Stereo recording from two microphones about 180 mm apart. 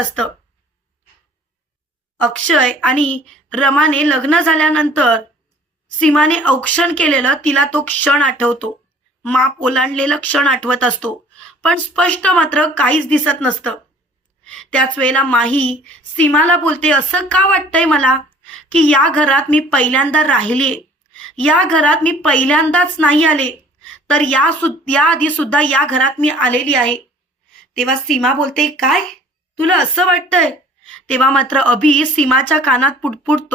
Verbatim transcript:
असतं. अक्षय आणि रमाने लग्न झाल्यानंतर सीमाने औक्षण केलेलं तिला तो क्षण आठवतो. माप ओलांडलेलं क्षण आठवत असतो, पण स्पष्ट मात्र काहीच दिसत नसतं. त्याच वेळेला माही सीमाला बोलते, असं का वाटतंय मला की या घरात मी पहिल्यांदा राहिले, या घरात मी पहिल्यांदाच नाही आले, तर या या आधी सुद्धा या घरात मी आलेली आहे. तेव्हा सीमा बोलते, काय तुला असं वाटतंय? तेव्हा मात्र अभि सीमाच्या कानात पुटपुटतो,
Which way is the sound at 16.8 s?
5° left (ahead or behind).